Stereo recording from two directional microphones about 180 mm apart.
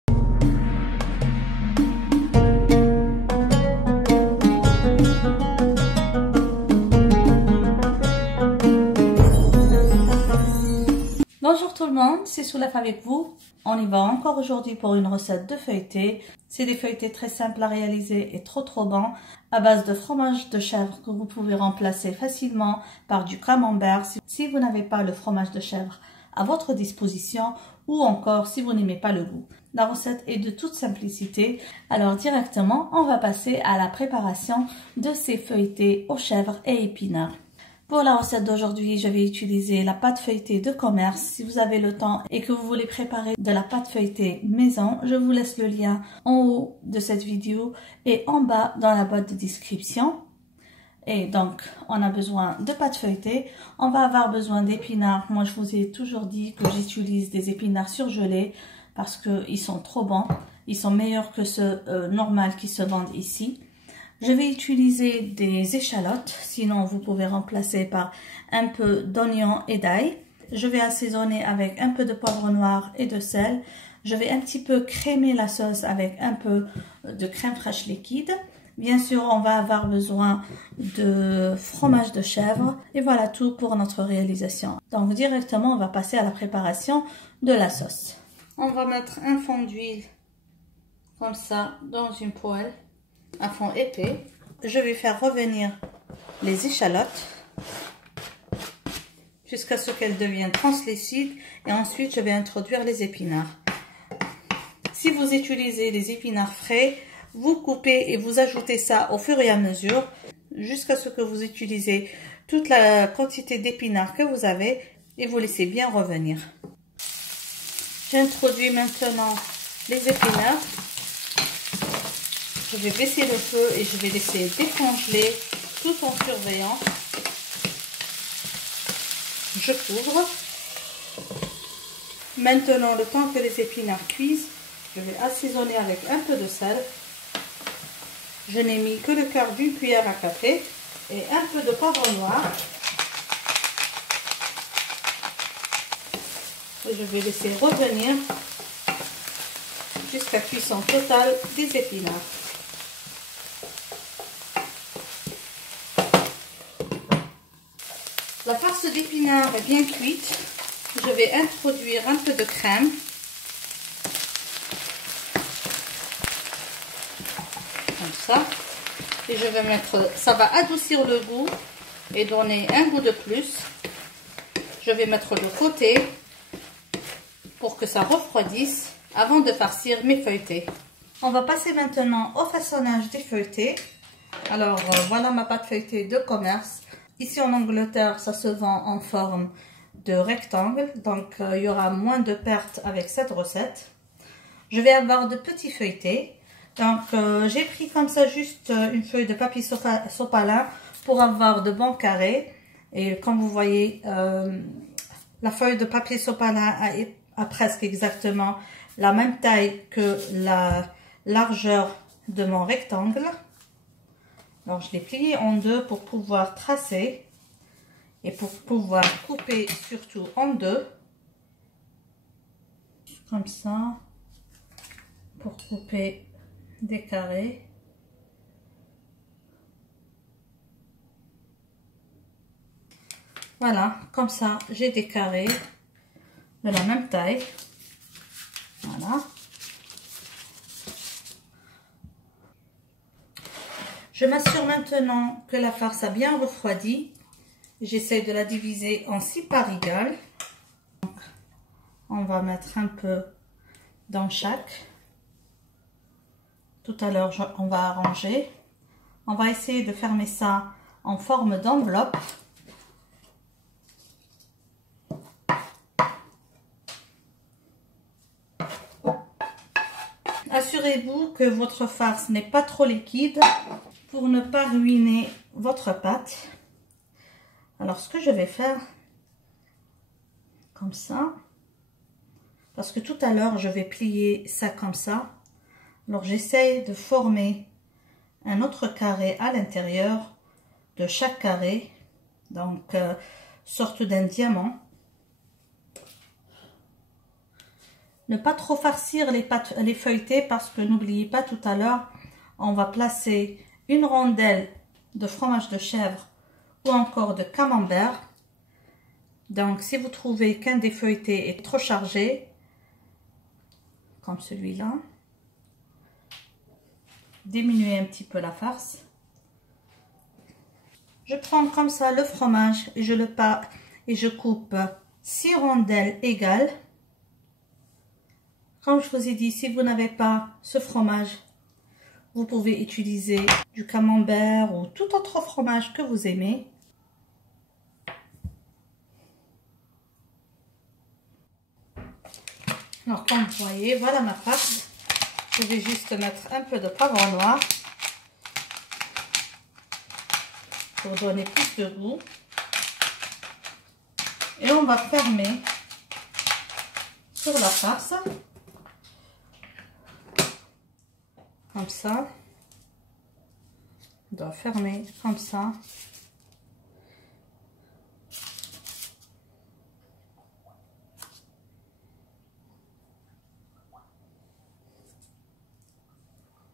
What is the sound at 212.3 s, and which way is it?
Speech, 50° left (ahead or behind).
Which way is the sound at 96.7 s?
50° left (ahead or behind).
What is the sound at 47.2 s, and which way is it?
A woman's voice, 35° left (ahead or behind).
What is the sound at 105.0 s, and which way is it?
A woman's voice, 60° left (ahead or behind).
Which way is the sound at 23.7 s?
35° left (ahead or behind).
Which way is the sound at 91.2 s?
55° left (ahead or behind).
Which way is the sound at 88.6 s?
55° left (ahead or behind).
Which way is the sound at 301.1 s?
35° left (ahead or behind).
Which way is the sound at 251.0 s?
Centre (ahead or behind).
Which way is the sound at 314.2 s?
45° left (ahead or behind).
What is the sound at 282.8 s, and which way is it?
Speech, 45° left (ahead or behind).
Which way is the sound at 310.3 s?
50° left (ahead or behind).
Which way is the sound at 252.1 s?
45° left (ahead or behind).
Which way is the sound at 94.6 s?
50° left (ahead or behind).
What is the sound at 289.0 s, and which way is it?
Speech, 45° left (ahead or behind).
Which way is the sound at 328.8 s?
45° left (ahead or behind).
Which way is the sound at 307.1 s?
35° left (ahead or behind).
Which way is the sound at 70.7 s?
45° left (ahead or behind).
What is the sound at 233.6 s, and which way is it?
Speech, 55° left (ahead or behind).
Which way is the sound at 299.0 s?
35° left (ahead or behind).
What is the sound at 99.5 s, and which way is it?
A woman's voice, 55° left (ahead or behind).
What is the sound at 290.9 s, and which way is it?
Speech, 45° left (ahead or behind).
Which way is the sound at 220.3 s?
45° left (ahead or behind).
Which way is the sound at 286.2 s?
45° left (ahead or behind).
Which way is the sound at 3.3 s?
Centre (ahead or behind).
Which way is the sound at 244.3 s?
60° left (ahead or behind).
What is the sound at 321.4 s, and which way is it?
A woman's voice, 50° left (ahead or behind).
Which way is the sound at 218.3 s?
45° left (ahead or behind).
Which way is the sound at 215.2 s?
45° left (ahead or behind).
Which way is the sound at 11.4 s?
30° left (ahead or behind).